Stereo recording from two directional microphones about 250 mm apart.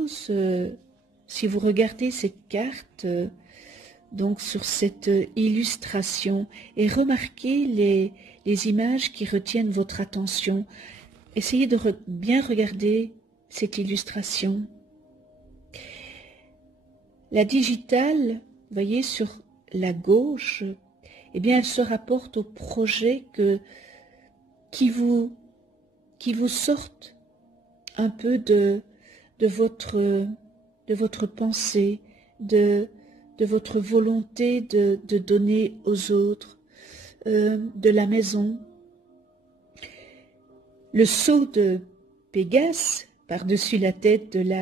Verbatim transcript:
Euh, si vous regardez cette carte, euh, donc sur cette euh, illustration, et remarquez les, les images qui retiennent votre attention, essayez de re bien regarder cette illustration. La digitale, vous voyez sur la gauche, eh bien elle se rapporte au projet que, qui, vous, qui vous sortent un peu de, de, votre, de votre pensée, de, de votre volonté de, de donner aux autres, euh, de la maison. Le sceau de Pégase par-dessus la tête de la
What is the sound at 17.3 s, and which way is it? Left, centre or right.
Speech, right.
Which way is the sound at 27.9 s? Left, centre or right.
Right.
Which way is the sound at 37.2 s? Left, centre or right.
Right.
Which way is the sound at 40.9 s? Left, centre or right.
Right.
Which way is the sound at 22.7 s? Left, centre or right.
Right.